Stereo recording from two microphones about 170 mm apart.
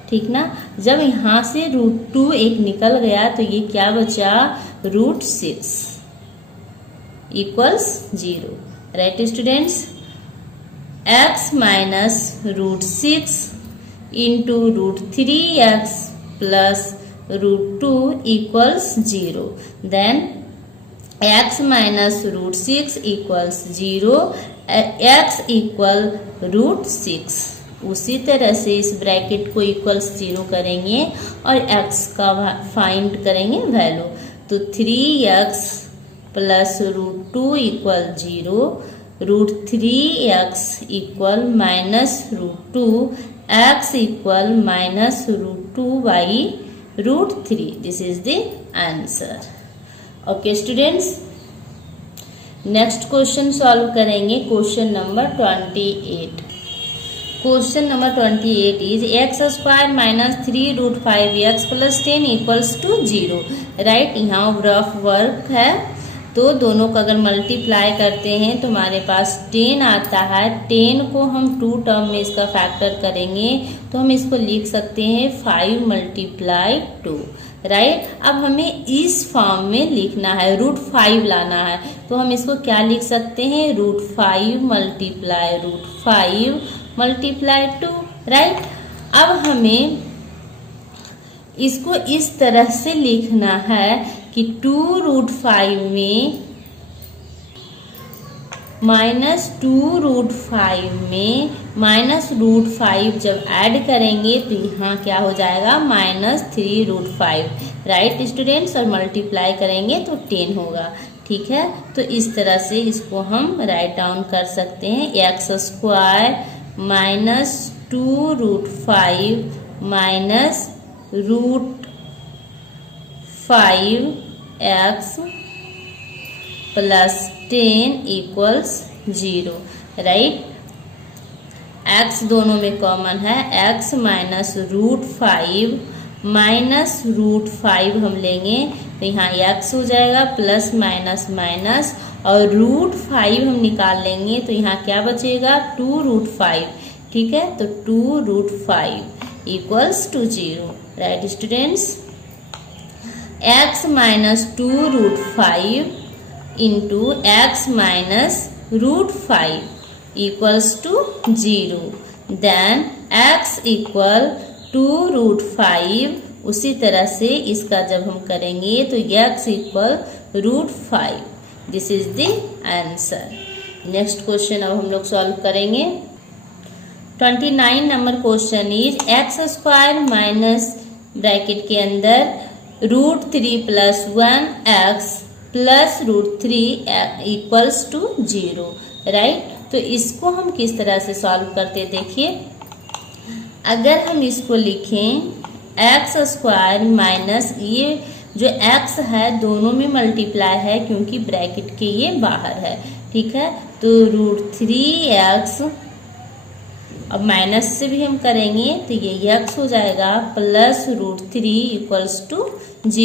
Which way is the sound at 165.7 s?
45° left (ahead or behind).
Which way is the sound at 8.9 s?
45° left (ahead or behind).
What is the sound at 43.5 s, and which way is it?
A woman's voice, 45° left (ahead or behind).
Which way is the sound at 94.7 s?
40° left (ahead or behind).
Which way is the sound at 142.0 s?
40° left (ahead or behind).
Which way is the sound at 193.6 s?
45° left (ahead or behind).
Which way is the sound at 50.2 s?
40° left (ahead or behind).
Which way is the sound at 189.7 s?
40° left (ahead or behind).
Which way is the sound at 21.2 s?
45° left (ahead or behind).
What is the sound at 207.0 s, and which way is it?
A woman's voice, 45° left (ahead or behind).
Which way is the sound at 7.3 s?
45° left (ahead or behind).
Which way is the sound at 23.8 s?
45° left (ahead or behind).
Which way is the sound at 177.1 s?
45° left (ahead or behind).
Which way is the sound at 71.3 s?
40° left (ahead or behind).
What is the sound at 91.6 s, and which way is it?
A woman's voice, 45° left (ahead or behind).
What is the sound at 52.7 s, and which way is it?
A woman's voice, 35° left (ahead or behind).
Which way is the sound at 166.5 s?
40° left (ahead or behind).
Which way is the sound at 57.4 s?
45° left (ahead or behind).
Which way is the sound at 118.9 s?
45° left (ahead or behind).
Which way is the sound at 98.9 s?
40° left (ahead or behind).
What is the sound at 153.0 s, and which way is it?
A woman's voice, 45° left (ahead or behind).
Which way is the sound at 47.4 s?
40° left (ahead or behind).